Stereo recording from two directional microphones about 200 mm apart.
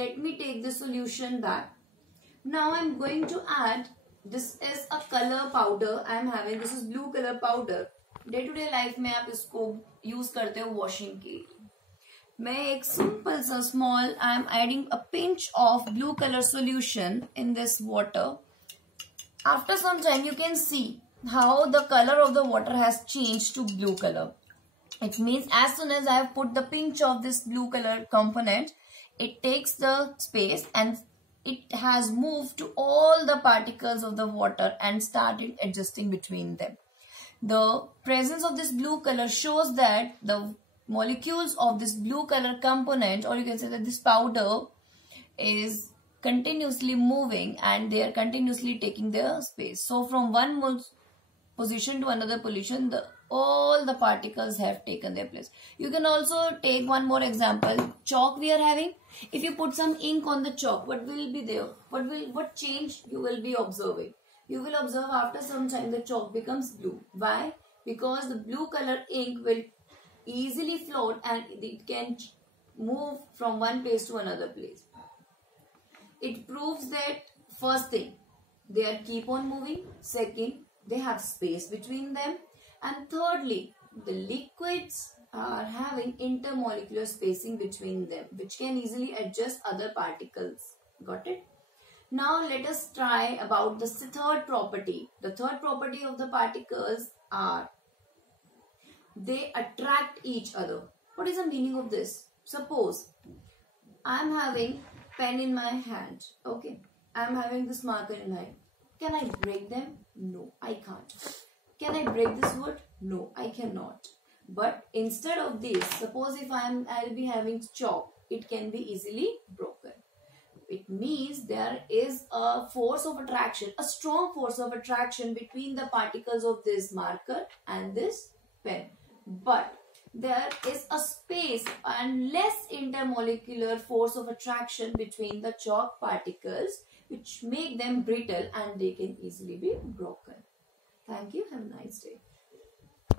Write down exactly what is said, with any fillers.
Let me take the solution back. Now I'm going to add, this is a color powder I am having, this is blue color powder. Day to day life में आप इसको use करते हो washing के लिए. मैं एक simple सा small I am adding a pinch of blue colour solution in this water. After some time you can see how the colour of the water has changed to blue colour. It means as soon as I have put the pinch of this blue color component, it takes the space and it has moved to all the particles of the water and started adjusting between them. The presence of this blue color shows that the molecules of this blue color component, or you can say that this powder is continuously moving and they are continuously taking their space. So from one position to another position, the all the particles have taken their place. You can also take one more example. Chalk we are having. If you put some ink on the chalk, what will be there? What will what change you will be observing? You will observe after some time the chalk becomes blue. Why? Because the blue color ink will easily float and it can move from one place to another place. It proves that first thing, they are keep on moving. Second, they have space between them. And thirdly, the liquids are having intermolecular spacing between them, which can easily adjust other particles. Got it? Now let us try about the third property. The third property of the particles are they attract each other. What is the meaning of this? Suppose I am having pen in my hand. Okay, I am having this marker in my hand. Can I break them? No, I can't. Can I break this wood? No, I cannot. But instead of this, suppose if I am, I'll be having chalk, it can be easily broken. It means there is a force of attraction, a strong force of attraction between the particles of this marker and this pen. But there is a space and less intermolecular force of attraction between the chalk particles, which make them brittle and they can easily be broken. Thank you. Have a nice day.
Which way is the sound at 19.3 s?
15° right (ahead or behind).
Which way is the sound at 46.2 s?
25° right (ahead or behind).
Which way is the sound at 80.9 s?
15° right (ahead or behind).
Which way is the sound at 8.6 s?
15° right (ahead or behind).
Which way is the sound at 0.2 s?
15° right (ahead or behind).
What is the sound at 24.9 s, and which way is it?
A woman's voice, 25° right (ahead or behind).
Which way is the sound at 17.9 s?
25° right (ahead or behind).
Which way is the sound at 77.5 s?
15° right (ahead or behind).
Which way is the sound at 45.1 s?
20° right (ahead or behind).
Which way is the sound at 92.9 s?
15° right (ahead or behind).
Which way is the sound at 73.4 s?
15° right (ahead or behind).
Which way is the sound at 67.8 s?
15° right (ahead or behind).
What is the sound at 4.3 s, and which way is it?
A woman's voice, 15° right (ahead or behind).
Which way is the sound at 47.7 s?
20° right (ahead or behind).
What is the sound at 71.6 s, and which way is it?
A woman's voice, 15° right (ahead or behind).